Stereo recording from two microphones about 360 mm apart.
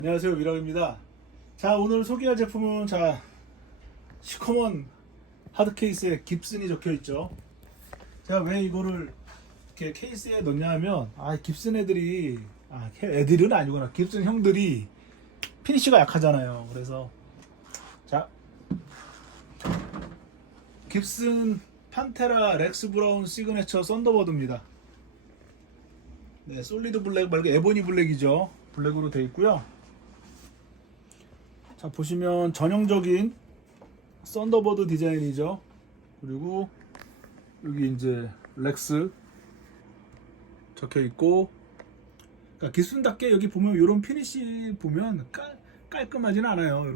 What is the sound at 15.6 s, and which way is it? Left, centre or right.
Speech, right.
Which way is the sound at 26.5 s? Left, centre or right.
Right.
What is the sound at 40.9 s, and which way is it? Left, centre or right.
Speech, right.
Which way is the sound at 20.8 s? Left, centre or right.
Right.